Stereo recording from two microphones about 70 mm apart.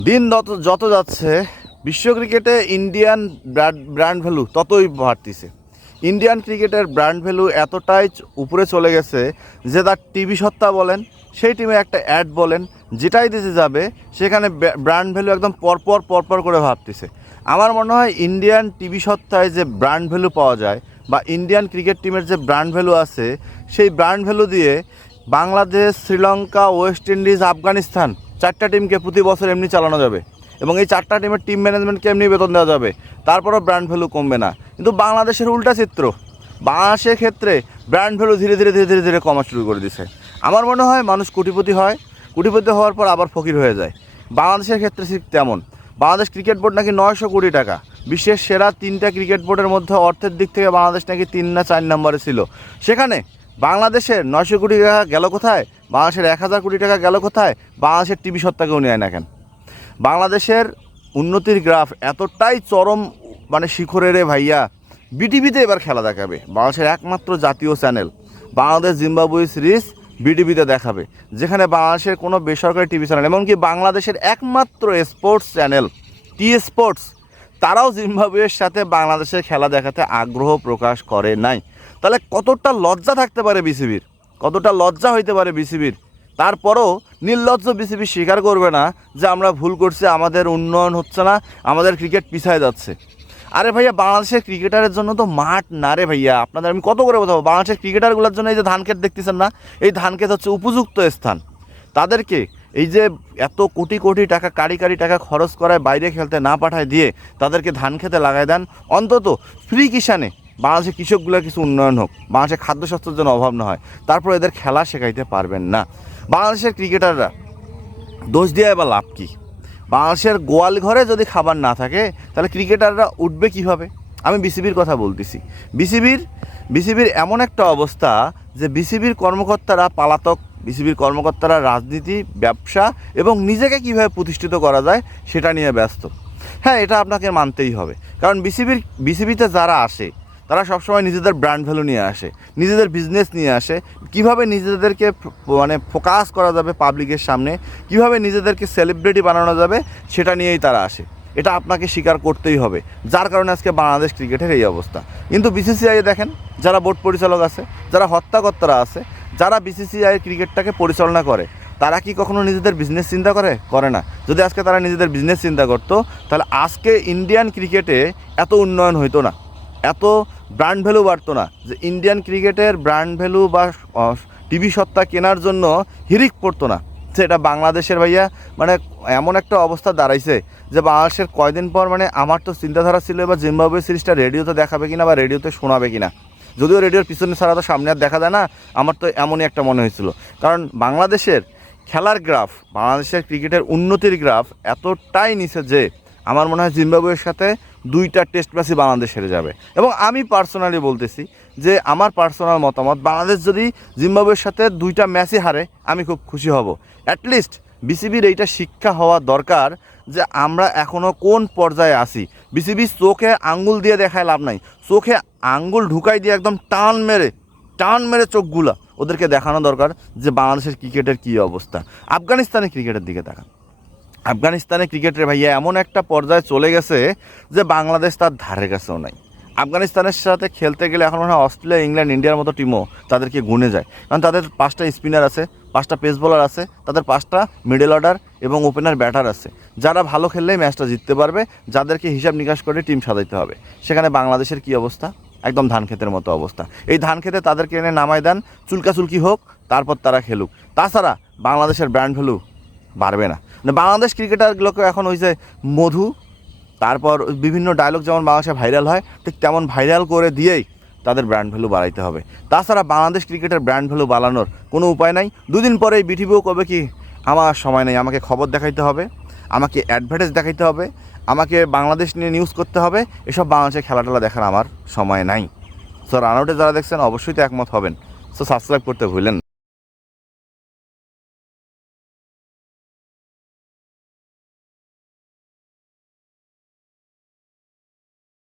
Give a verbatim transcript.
দিন যত যত যাচ্ছে বিশ্ব ক্রিকেটে ইন্ডিয়ান ব্র্যান্ড ভ্যালু ততই বাড়তিছে। ইন্ডিয়ান ক্রিকেটের ব্র্যান্ড ভ্যালু এতটাই উপরে চলে গেছে যে তার টিভি সত্তা বলেন, সেই টিমে একটা অ্যাড বলেন, যেটাই দিতে যাবে সেখানে ব্র্যান্ড ভ্যালু একদম পরপর পরপর করে ভাবতেছে। আমার মনে হয় ইন্ডিয়ান টিভি সত্তায় যে ব্র্যান্ড ভ্যালু পাওয়া যায় বা ইন্ডিয়ান ক্রিকেট টিমের যে ব্র্যান্ড ভ্যালু আছে, সেই ব্র্যান্ড ভ্যালু দিয়ে বাংলাদেশ, শ্রীলঙ্কা, ওয়েস্ট ইন্ডিজ, আফগানিস্তান চারটা টিমকে প্রতি বছর এমনি চালানো যাবে এবং এই চারটা টিমের টিম ম্যানেজমেন্টকে এমনি বেতন দেওয়া যাবে, তারপরও ব্র্যান্ড ভ্যালু কমবে না। কিন্তু বাংলাদেশের উল্টা চিত্র, বাংলাদেশের ক্ষেত্রে ব্র্যান্ড ভ্যালু ধীরে ধীরে ধীরে ধীরে ধীরে কমা শুরু করে দিছে। আমার মনে হয় মানুষ কোটিপতি হয়, কোটিপতি হওয়ার পর আবার ফকির হয়ে যায়। বাংলাদেশের ক্ষেত্রে ঠিক তেমন। বাংলাদেশ ক্রিকেট বোর্ড নাকি নয়শো কোটি টাকা, বিশ্বের সেরা তিনটা ক্রিকেট বোর্ডের মধ্যে অর্থের দিক থেকে বাংলাদেশ নাকি তিন না চার নম্বরে ছিল। সেখানে বাংলাদেশের নয়শো কোটি টাকা গেল কোথায়? বাংলাদেশের এক হাজার কোটি টাকা গেল কোথায়? বাংলাদেশের টিভি সত্তাকেও নেয় না কেন? বাংলাদেশের উন্নতির গ্রাফ এতটাই চরম মানে শিখরে রে ভাইয়া, বিটিভিতে এবার খেলা দেখাবে। বাংলাদেশের একমাত্র জাতীয় চ্যানেল বাংলাদেশ জিম্বাবুয়ে সিরিজ বিটিভিতে দেখাবে, যেখানে বাংলাদেশের কোনো বেসরকারি টিভি চ্যানেল, এমনকি বাংলাদেশের একমাত্র স্পোর্টস চ্যানেল টি স্পোর্টস, তারাও জিম্বাবুয়ের সাথে বাংলাদেশের খেলা দেখাতে আগ্রহ প্রকাশ করে নাই। তাহলে কতটা লজ্জা থাকতে পারে বিসিবির, কতটা লজ্জা হইতে পারে বিসিবির। তারপরও নির্লজ্জ বিসিবি স্বীকার করবে না যে আমরা ভুল করছি, আমাদের উন্নয়ন হচ্ছে না, আমাদের ক্রিকেট পিছায় যাচ্ছে। আরে ভাইয়া, বাংলাদেশের ক্রিকেটারের জন্য তো মাঠ না রে ভাইয়া। আপনাদের আমি কত করে বোঝাবো, বাংলাদেশের ক্রিকেটারগুলোর জন্য এই যে ধানক্ষেত দেখতেছেন না, এই ধানক্ষেত হচ্ছে উপযুক্ত স্থান। তাদেরকে এই যে এত কোটি কোটি টাকা কারি কারি টাকা খরচ করায় বাইরে খেলতে না পাঠায় দিয়ে তাদেরকে ধান খেতে লাগাই দেন। অন্তত ফ্রি কিষানে বাংলাদেশের কৃষকগুলোর কিছু উন্নয়ন হোক, বাংলাদেশের খাদ্যশস্ত্রের জন্য অভাব না হয়, তারপর এদের খেলা শেখাইতে পারবেন না। বাংলাদেশের ক্রিকেটাররা দোষ দিয়ে বা লাভ কী? বাংলাদেশের গোয়াল ঘরে যদি খাবার না থাকে তাহলে ক্রিকেটাররা উঠবে কীভাবে? আমি বিসিবির কথা বলতেছি। বিসিবির বিসিবির এমন একটা অবস্থা যে বিসিবির কর্মকর্তারা পালাতক, বিসিবির কর্মকর্তারা রাজনীতি, ব্যবসা এবং নিজেকে কীভাবে প্রতিষ্ঠিত করা যায় সেটা নিয়ে ব্যস্ত। হ্যাঁ, এটা আপনাকে মানতেই হবে, কারণ বিসিবির বিসিবিতে যারা আসে তারা সবসময় নিজেদের ব্র্যান্ড ভ্যালু নিয়ে আসে, নিজেদের বিজনেস নিয়ে আসে, কিভাবে নিজেদেরকে মানে ফোকাস করা যাবে পাবলিকের সামনে, কিভাবে নিজেদেরকে সেলিব্রিটি বানানো যাবে সেটা নিয়েই তারা আসে। এটা আপনাকে স্বীকার করতেই হবে, যার কারণে আজকে বাংলাদেশ ক্রিকেটের এই অবস্থা। কিন্তু বিসিসিআই দেখেন, যারা বোর্ড পরিচালক আছে, যারা হত্যাকর্তারা আছে, যারা বিসিসিআই ক্রিকেটটাকে পরিচালনা করে, তারা কি কখনো নিজেদের বিজনেস চিন্তা করে? করে না। যদি আজকে তারা নিজেদের বিজনেস চিন্তা করতো তাহলে আজকে ইন্ডিয়ান ক্রিকেটে এত উন্নয়ন হইতো না, এত ব্র্যান্ড ভ্যালু বাড়তো না। যে ইন্ডিয়ান ক্রিকেটের ব্র্যান্ড ভ্যালু বা টিভি সত্তা কেনার জন্য হিরিক পড়তো না। সেটা বাংলাদেশের ভাইয়া মানে এমন একটা অবস্থা দাঁড়াইছে যে বাংলাদেশের কয়দিন পর মানে আমার তো চিন্তাধারা ছিল এবার জিম্বাবুয়ে সিরিজটা রেডিওতে দেখাবে কিনা বা রেডিওতে শোনাবে কিনা, যদিও রেডিওর পিছনে ছাড়া তো সামনে আর দেখা যায় না। আমার তো এমনই একটা মনে হয়েছিল, কারণ বাংলাদেশের খেলার গ্রাফ, বাংলাদেশের ক্রিকেটের উন্নতির গ্রাফ এতটাই নিচে যে আমার মনে হয় জিম্বাবুয়ের সাথে দুইটা টেস্ট ম্যাচই বাংলাদেশ হেরে যাবে। এবং আমি পার্সোনালি বলতেছি যে আমার পার্সোনাল মতামত, বাংলাদেশ যদি জিম্বাবুয়ের সাথে দুইটা ম্যাচই হারে আমি খুব খুশি হব। অ্যাটলিস্ট বিসিবির এইটা শিক্ষা হওয়া দরকার যে আমরা এখনও কোন পর্যায়ে আছি। বিসিবি চোখে আঙ্গুল দিয়ে দেখায় লাভ নাই, চোখে আঙ্গুল ঢুকাই দিয়ে একদম টান মেরে টান মেরে চোখগুলা ওদেরকে দেখানো দরকার যে বাংলাদেশের ক্রিকেটের কী অবস্থা। আফগানিস্তানের ক্রিকেটের দিকে তাকান, আফগানিস্তানের ক্রিকেটের ভাইয়া এমন একটা পর্যায়ে চলে গেছে যে বাংলাদেশ তার ধারে কাছেও নাই। আফগানিস্তানের সাথে খেলতে গেলে এখন মনে হয় অস্ট্রেলিয়া, ইংল্যান্ড, ইন্ডিয়ার মতো টিমও তাদেরকে গুনে যায়, কারণ তাদের পাঁচটা স্পিনার আছে, পাঁচটা পেস বোলার আছে, তাদের পাঁচটা মিডল অর্ডার এবং ওপেনার ব্যাটার আছে, যারা ভালো খেললেই ম্যাচটা জিততে পারবে, যাদেরকে হিসাব নিকাশ করে টিম সাজাইতে হবে। সেখানে বাংলাদেশের কী অবস্থা? একদম ধান ক্ষেতের মতো অবস্থা। এই ধান খেতে তাদেরকে এনে নামায় দেন, চুলকাচুলকি হোক, তারপর তারা খেলুক। তাছাড়া বাংলাদেশের ব্র্যান্ড ভ্যালু বাড়বে না। বাংলাদেশ ক্রিকেটারগুলোকে এখন ওই যে মধু, তারপর বিভিন্ন ডায়লগ যেমন বাংলাদেশে ভাইরাল হয়, ঠিক তেমন ভাইরাল করে দিয়েই তাদের ব্র্যান্ড ভ্যালু বাড়াইতে হবে। তাছাড়া বাংলাদেশ ক্রিকেটের ব্র্যান্ড ভ্যালু বাড়ানোর কোনো উপায় নাই। দুদিন পরে এই বিটিভিও কবে কি আমার সময় নেই, আমাকে খবর দেখাইতে হবে, আমাকে অ্যাডভার্টাইজ দেখাইতে হবে, আমাকে বাংলাদেশ নিয়ে নিউজ করতে হবে, এসব বাংলাদেশের খেলা টেলা দেখার আমার সময় নাই। সো রান আউটে যারা দেখছেন অবশ্যই তো একমত হবেন। সো সাবস্ক্রাইব করতে ভুলেন না।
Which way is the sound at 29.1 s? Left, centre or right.
Left.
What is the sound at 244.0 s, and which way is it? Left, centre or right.
Speech, left.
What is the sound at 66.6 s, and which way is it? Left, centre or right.
A man's voice, left.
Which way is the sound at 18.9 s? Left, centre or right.
Left.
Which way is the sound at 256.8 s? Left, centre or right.
Left.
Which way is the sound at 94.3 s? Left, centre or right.
Left.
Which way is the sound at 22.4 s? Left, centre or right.
Left.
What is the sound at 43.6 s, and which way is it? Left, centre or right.
Speech, left.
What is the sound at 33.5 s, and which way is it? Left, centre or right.
A man's voice, centre.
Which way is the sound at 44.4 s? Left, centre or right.
Left.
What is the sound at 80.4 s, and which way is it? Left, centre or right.
Speech, centre.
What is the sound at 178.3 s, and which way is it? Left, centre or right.
Speech, left.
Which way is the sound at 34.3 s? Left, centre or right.
Left.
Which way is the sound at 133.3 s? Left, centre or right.
Left.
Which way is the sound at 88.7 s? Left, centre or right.
Left.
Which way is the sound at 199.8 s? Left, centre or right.
Left.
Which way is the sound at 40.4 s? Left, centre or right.
Left.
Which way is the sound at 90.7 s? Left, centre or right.
Centre.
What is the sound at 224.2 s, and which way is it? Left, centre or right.
A man's voice, left.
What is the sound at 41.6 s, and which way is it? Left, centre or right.
Speech, left.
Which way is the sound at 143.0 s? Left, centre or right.
Left.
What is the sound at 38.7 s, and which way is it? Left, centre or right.
Speech, left.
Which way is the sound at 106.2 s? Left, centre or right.
Left.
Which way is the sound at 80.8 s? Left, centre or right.
Left.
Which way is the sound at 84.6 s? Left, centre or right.
Left.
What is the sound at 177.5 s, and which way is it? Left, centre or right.
Speech, left.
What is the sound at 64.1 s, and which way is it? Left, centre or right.
Speech, left.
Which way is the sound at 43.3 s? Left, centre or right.
Centre.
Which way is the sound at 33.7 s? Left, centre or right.
Left.